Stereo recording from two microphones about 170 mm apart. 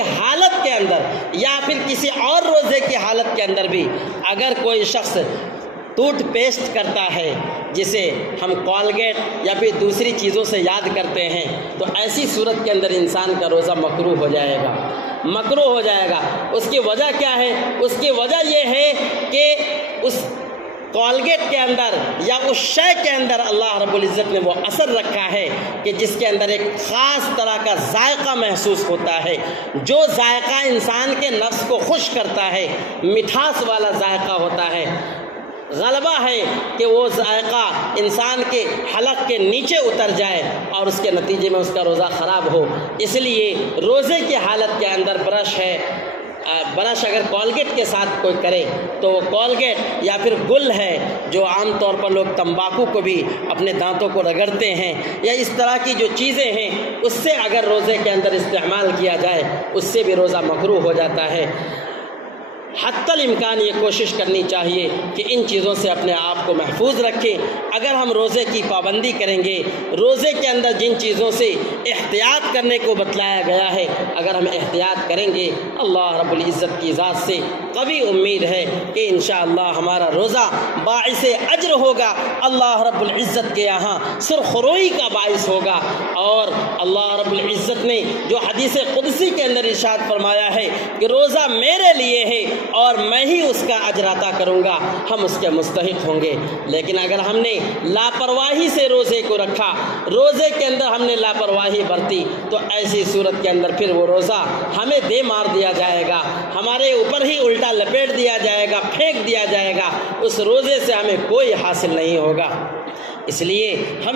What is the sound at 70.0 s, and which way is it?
A man's voice, 35° right (ahead or behind).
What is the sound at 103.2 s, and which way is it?
A man's voice, 45° right (ahead or behind).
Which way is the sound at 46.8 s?
40° right (ahead or behind).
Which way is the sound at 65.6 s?
40° right (ahead or behind).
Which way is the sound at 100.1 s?
40° right (ahead or behind).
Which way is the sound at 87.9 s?
40° right (ahead or behind).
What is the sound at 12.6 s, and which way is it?
A man's voice, 40° right (ahead or behind).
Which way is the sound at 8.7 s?
45° right (ahead or behind).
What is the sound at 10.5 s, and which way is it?
A man's voice, 50° right (ahead or behind).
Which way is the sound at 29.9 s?
40° right (ahead or behind).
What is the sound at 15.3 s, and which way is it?
A man's voice, 45° right (ahead or behind).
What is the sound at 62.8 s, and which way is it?
A man's voice, 40° right (ahead or behind).